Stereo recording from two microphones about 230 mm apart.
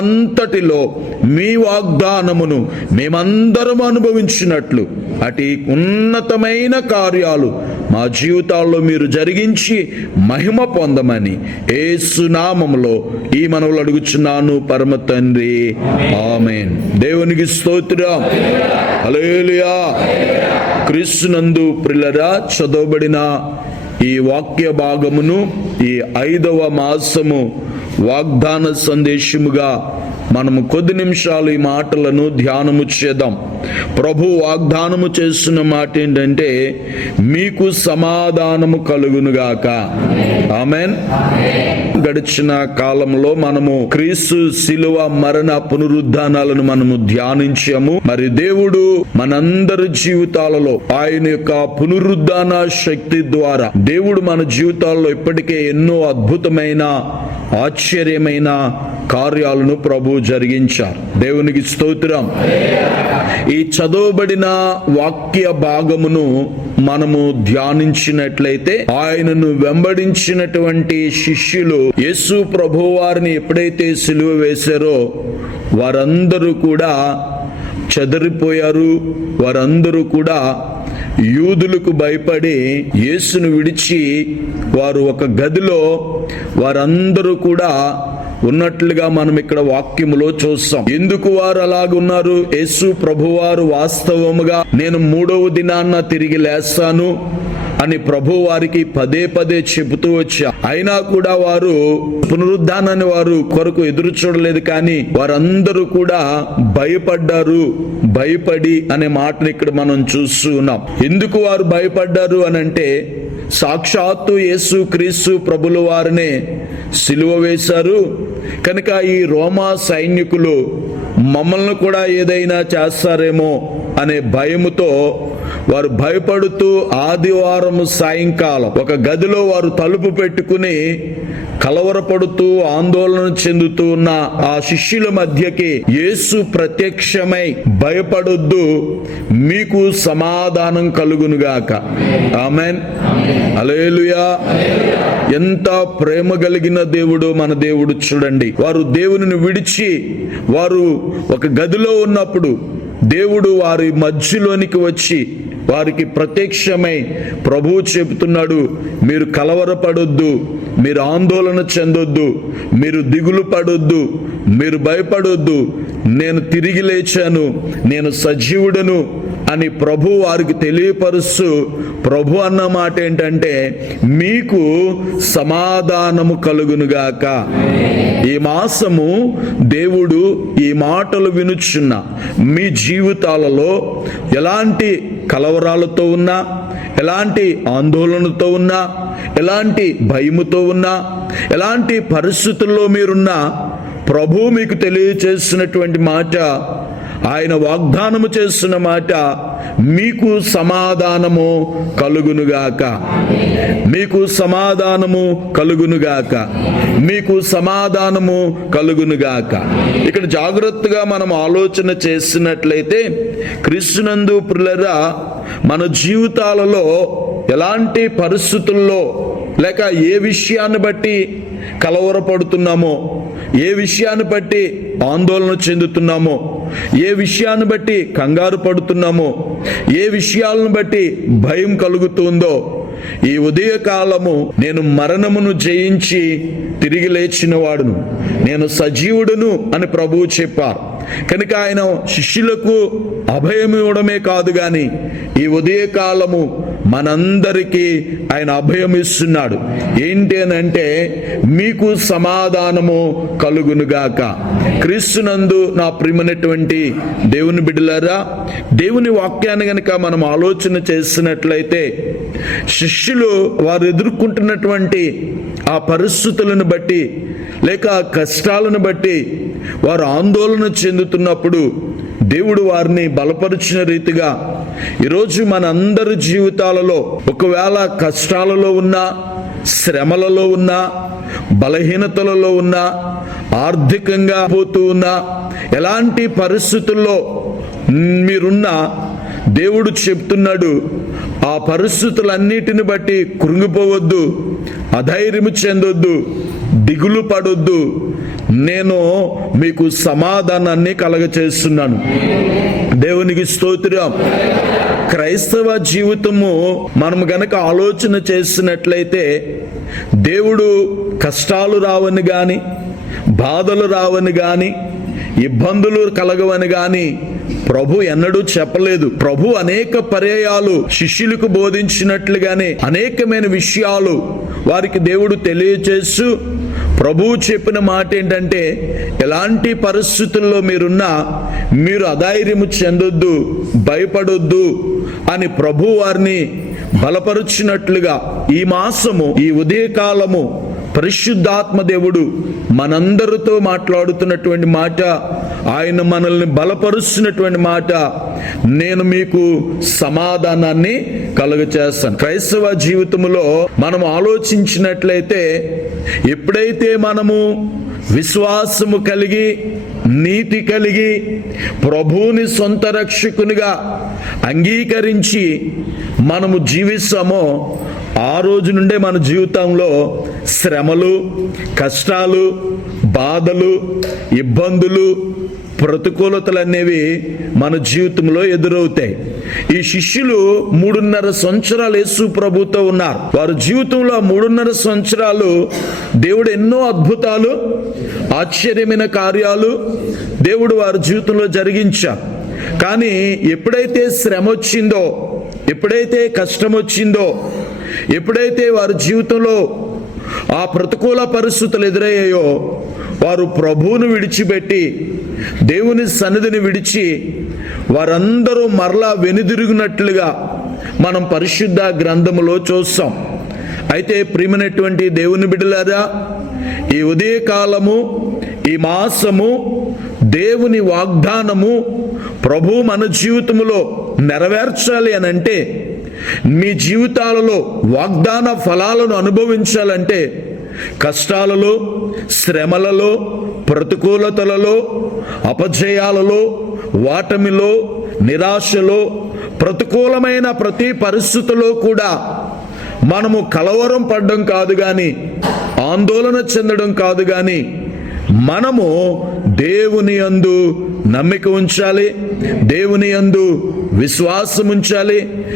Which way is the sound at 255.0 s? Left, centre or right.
Centre.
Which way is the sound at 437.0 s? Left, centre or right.
Centre.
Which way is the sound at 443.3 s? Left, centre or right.
Centre.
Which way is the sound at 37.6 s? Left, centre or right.
Centre.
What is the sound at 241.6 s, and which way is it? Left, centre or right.
A man's voice, centre.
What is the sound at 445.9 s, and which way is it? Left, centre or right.
A man's voice, centre.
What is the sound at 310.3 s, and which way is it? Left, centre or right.
A man's voice, centre.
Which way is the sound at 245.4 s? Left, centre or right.
Right.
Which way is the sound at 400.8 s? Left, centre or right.
Centre.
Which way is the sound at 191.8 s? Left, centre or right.
Centre.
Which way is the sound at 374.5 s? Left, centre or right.
Centre.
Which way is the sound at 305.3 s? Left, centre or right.
Centre.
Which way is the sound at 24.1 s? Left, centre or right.
Centre.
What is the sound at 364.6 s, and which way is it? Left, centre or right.
A man's voice, centre.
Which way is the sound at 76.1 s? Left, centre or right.
Centre.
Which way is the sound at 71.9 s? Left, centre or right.
Centre.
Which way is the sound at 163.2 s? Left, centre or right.
Centre.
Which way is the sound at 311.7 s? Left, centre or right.
Centre.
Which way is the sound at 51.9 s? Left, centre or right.
Centre.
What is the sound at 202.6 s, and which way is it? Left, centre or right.
A man's voice, centre.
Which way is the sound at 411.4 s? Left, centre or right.
Right.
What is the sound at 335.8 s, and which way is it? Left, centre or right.
A man's voice, centre.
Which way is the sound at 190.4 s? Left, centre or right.
Centre.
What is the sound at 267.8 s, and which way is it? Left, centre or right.
A man's voice, centre.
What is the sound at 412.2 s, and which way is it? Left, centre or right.
A man's voice, centre.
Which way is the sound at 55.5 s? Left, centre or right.
Centre.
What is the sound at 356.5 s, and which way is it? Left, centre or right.
A man's voice, centre.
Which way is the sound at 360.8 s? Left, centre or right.
Right.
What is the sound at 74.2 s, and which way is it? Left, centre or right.
Mantra, centre.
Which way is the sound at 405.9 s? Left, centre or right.
Centre.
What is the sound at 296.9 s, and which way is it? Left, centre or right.
A man's voice, centre.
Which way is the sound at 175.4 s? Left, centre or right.
Centre.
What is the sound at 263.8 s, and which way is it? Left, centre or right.
A man's voice, centre.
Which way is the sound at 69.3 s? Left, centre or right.
Centre.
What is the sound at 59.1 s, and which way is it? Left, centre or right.
Speech, centre.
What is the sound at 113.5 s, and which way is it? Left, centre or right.
A man's voice, centre.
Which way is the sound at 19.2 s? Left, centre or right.
Right.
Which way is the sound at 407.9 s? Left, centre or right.
Centre.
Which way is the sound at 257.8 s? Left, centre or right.
Centre.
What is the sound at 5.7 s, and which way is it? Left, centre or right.
A man's voice, centre.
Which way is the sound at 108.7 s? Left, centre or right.
Centre.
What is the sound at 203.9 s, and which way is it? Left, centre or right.
A man's voice, centre.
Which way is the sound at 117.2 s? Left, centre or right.
Centre.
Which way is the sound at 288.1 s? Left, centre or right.
Centre.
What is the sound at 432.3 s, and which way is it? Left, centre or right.
A man's voice, centre.